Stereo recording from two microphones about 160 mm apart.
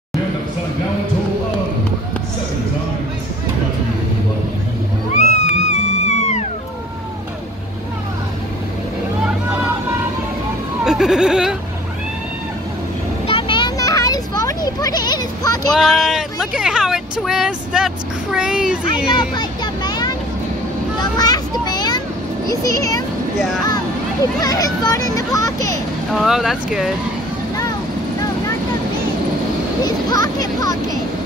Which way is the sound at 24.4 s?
25° left (ahead or behind).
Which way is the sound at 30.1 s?
25° left (ahead or behind).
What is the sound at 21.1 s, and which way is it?
Vehicle, 25° left (ahead or behind).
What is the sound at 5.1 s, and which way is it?
Music, 45° left (ahead or behind).